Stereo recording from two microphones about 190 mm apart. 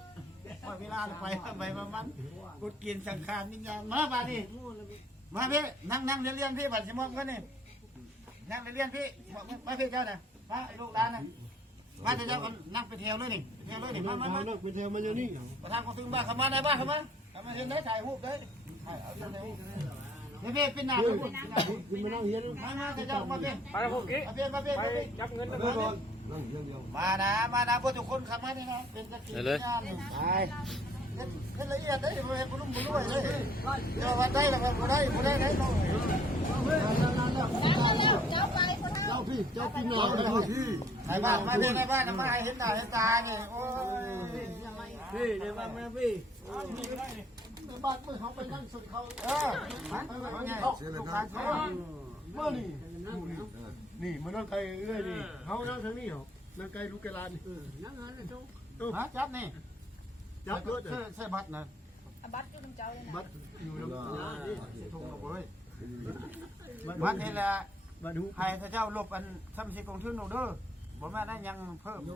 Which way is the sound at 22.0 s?
35° right (ahead or behind).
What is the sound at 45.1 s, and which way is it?
Speech, 5° right (ahead or behind).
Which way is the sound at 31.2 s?
15° right (ahead or behind).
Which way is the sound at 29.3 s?
Centre (ahead or behind).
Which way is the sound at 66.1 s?
10° right (ahead or behind).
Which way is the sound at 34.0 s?
15° right (ahead or behind).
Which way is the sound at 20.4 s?
25° right (ahead or behind).